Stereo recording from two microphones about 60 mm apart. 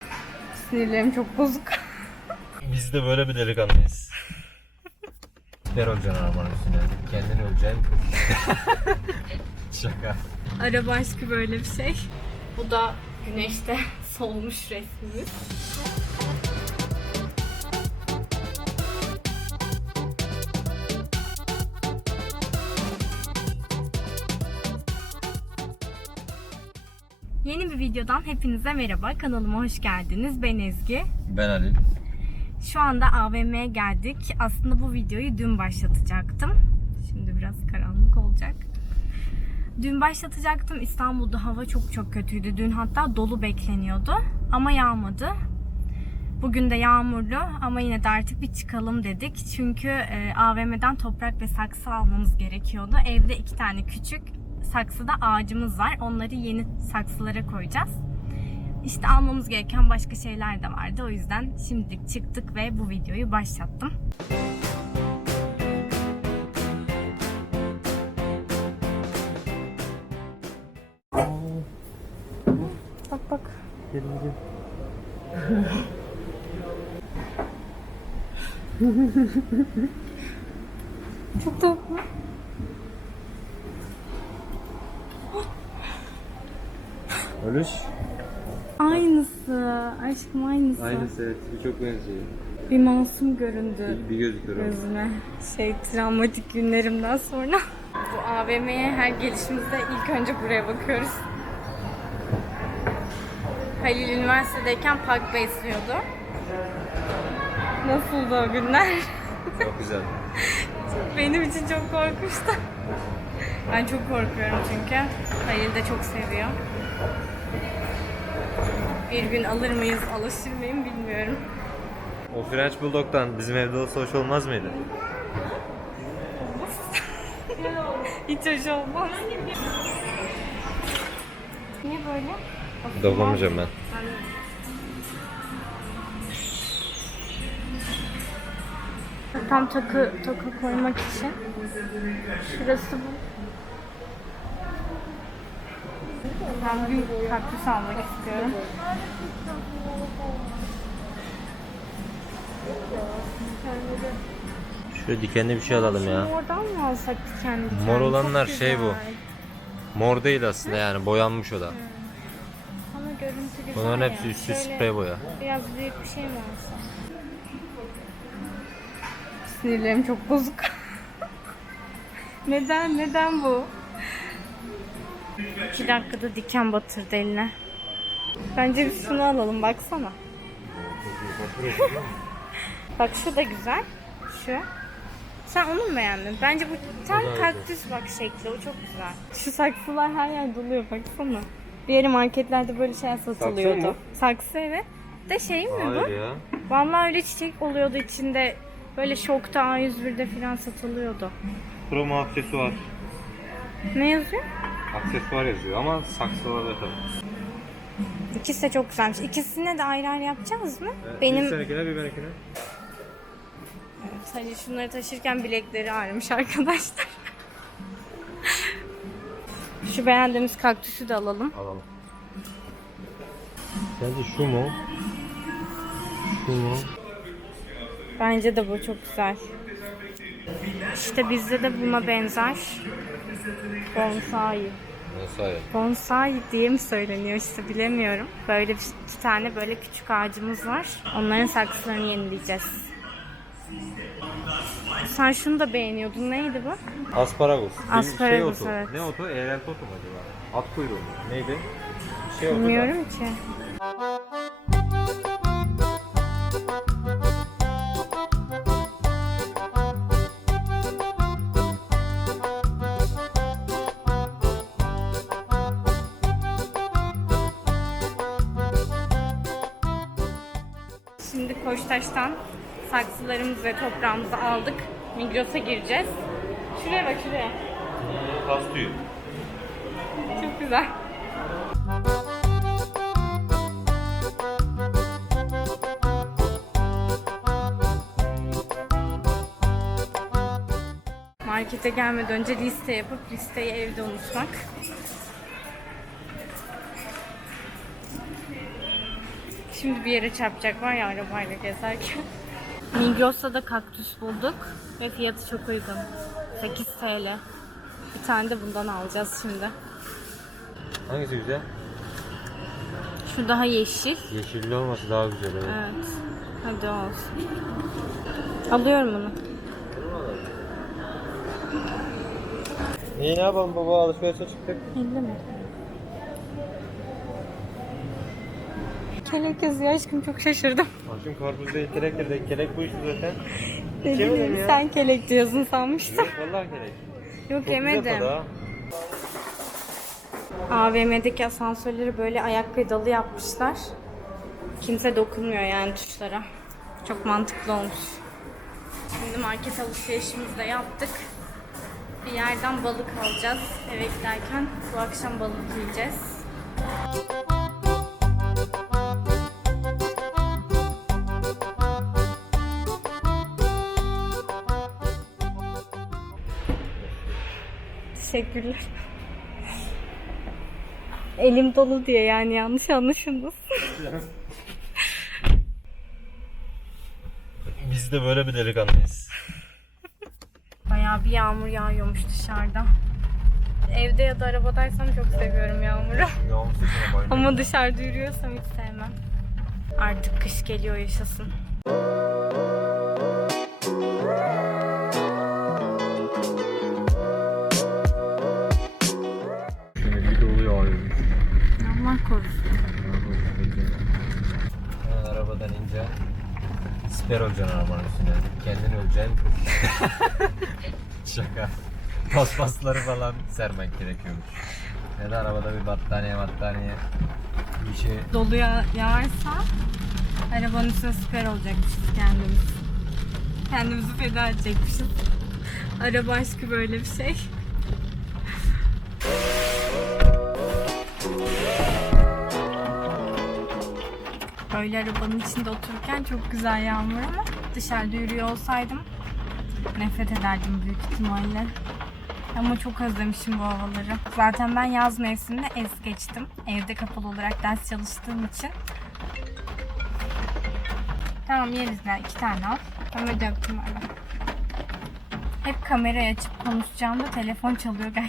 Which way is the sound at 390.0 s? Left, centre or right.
Right.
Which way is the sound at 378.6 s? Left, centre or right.
Centre.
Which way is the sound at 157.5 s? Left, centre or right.
Right.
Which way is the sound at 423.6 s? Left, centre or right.
Centre.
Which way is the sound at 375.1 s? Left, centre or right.
Centre.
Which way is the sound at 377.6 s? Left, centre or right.
Centre.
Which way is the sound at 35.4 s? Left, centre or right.
Centre.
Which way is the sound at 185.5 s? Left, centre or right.
Right.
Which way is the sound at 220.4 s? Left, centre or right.
Right.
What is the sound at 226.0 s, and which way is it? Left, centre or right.
Music, right.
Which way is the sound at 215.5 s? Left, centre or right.
Centre.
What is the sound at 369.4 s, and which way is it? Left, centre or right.
Music, right.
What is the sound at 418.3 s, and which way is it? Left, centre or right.
Speech, centre.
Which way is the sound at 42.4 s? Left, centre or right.
Right.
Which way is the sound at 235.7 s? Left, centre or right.
Right.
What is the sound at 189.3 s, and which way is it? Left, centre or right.
A woman's voice, right.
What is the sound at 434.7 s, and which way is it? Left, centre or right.
Speech, centre.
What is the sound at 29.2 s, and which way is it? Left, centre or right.
Speech, centre.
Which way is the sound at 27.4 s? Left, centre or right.
Centre.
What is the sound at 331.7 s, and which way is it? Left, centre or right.
A woman's voice, centre.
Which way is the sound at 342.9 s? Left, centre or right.
Centre.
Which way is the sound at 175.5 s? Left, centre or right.
Right.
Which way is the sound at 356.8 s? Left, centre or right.
Centre.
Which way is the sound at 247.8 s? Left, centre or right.
Right.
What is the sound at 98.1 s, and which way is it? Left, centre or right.
A woman's voice, centre.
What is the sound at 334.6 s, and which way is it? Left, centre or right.
A woman's voice, right.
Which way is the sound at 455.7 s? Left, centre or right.
Centre.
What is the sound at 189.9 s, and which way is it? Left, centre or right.
A woman's voice, right.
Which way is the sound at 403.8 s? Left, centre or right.
Centre.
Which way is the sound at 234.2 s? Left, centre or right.
Right.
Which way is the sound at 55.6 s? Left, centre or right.
Centre.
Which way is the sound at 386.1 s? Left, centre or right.
Centre.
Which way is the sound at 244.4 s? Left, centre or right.
Right.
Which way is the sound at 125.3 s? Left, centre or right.
Centre.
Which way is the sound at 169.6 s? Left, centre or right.
Centre.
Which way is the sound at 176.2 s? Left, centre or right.
Right.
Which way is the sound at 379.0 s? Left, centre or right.
Right.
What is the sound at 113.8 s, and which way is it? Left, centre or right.
A woman's voice, centre.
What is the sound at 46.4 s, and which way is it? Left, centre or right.
A woman's voice, right.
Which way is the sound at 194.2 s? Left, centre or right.
Right.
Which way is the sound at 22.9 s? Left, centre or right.
Centre.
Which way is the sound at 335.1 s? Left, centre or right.
Right.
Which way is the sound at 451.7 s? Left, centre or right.
Centre.